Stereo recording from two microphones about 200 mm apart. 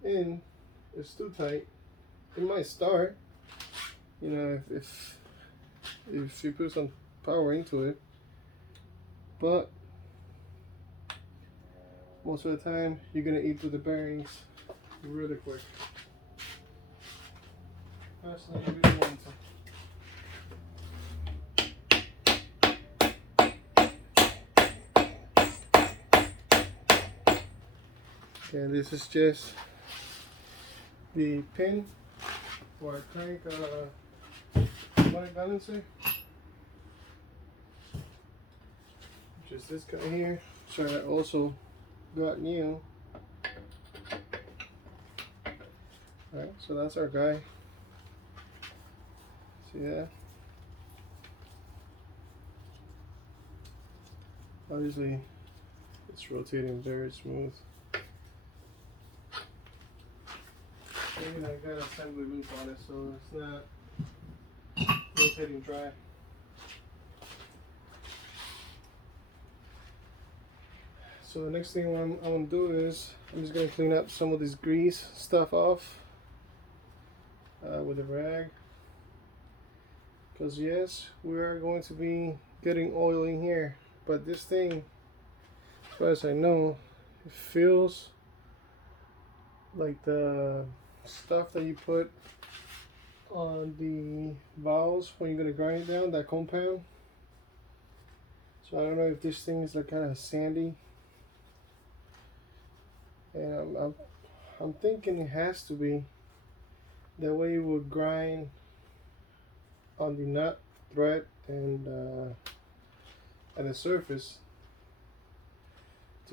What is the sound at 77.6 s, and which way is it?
Speech, 50° right (ahead or behind).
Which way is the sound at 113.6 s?
45° right (ahead or behind).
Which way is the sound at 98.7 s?
45° right (ahead or behind).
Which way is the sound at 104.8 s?
40° right (ahead or behind).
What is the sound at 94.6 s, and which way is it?
Speech, 45° right (ahead or behind).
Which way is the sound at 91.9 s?
60° right (ahead or behind).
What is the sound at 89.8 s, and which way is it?
Speech, 55° right (ahead or behind).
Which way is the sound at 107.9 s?
40° right (ahead or behind).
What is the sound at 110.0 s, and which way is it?
Speech, 40° right (ahead or behind).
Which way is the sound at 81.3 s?
50° right (ahead or behind).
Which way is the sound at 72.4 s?
50° right (ahead or behind).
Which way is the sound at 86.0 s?
60° right (ahead or behind).